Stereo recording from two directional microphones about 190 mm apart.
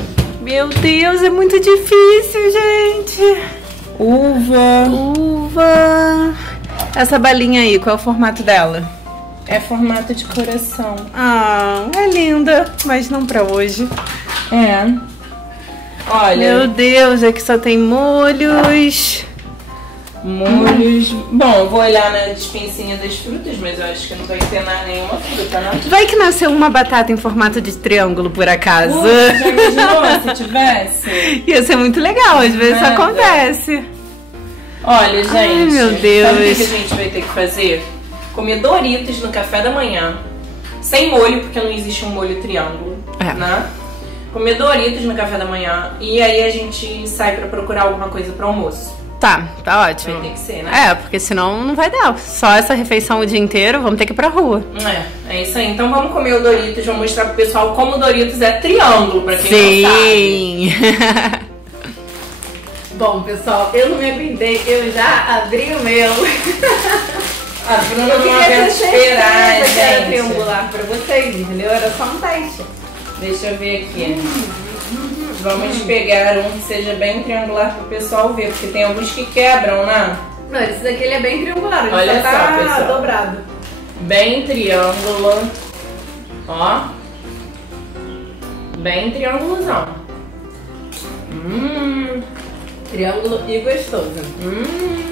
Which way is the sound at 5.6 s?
5° left (ahead or behind).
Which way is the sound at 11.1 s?
Centre (ahead or behind).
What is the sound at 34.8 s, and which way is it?
A woman's voice, centre (ahead or behind).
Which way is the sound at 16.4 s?
Centre (ahead or behind).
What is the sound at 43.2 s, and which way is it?
A woman's voice, 5° right (ahead or behind).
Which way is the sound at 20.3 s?
45° left (ahead or behind).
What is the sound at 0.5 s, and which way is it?
Speech, 5° right (ahead or behind).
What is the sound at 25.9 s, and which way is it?
A woman's voice, centre (ahead or behind).